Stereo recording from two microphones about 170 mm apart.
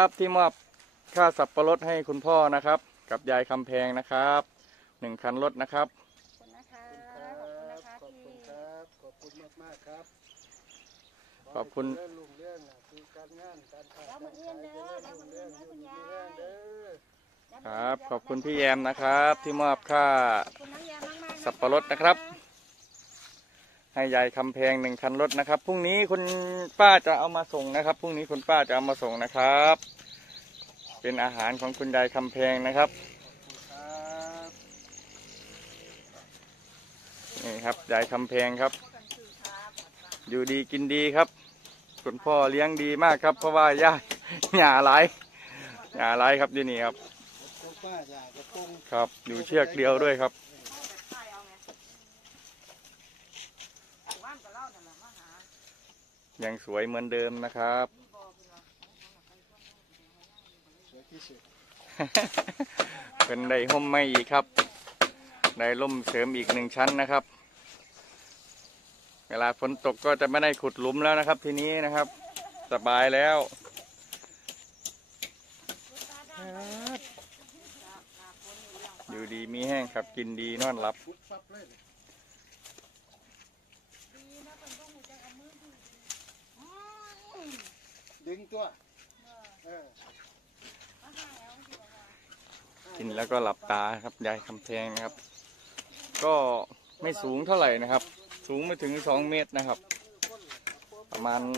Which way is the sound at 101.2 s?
30° right (ahead or behind).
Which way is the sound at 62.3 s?
5° left (ahead or behind).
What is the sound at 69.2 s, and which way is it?
Speech, 5° right (ahead or behind).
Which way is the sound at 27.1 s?
20° right (ahead or behind).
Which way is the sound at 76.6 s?
5° left (ahead or behind).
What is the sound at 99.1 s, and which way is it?
Speech, 60° right (ahead or behind).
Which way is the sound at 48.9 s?
10° right (ahead or behind).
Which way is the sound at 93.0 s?
5° right (ahead or behind).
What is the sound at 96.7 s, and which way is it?
Speech, 25° right (ahead or behind).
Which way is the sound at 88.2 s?
60° left (ahead or behind).